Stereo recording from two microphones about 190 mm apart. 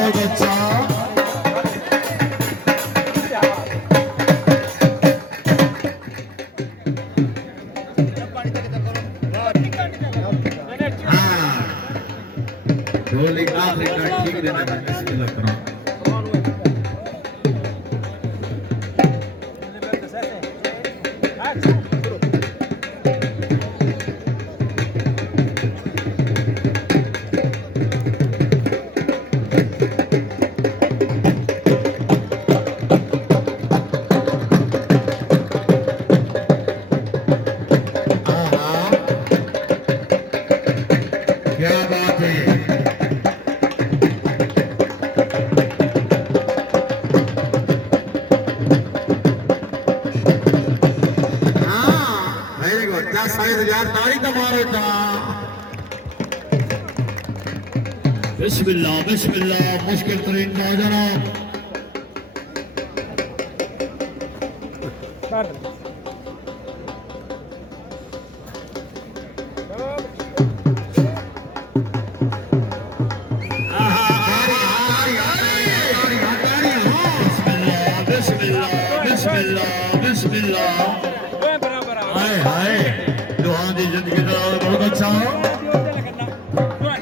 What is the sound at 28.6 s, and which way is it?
Music, 60° right (ahead or behind).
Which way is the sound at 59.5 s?
55° right (ahead or behind).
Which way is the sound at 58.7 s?
50° right (ahead or behind).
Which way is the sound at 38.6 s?
40° left (ahead or behind).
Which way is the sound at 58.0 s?
55° left (ahead or behind).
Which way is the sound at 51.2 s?
25° left (ahead or behind).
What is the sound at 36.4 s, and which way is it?
Music, 25° left (ahead or behind).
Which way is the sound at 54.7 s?
25° left (ahead or behind).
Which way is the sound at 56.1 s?
40° left (ahead or behind).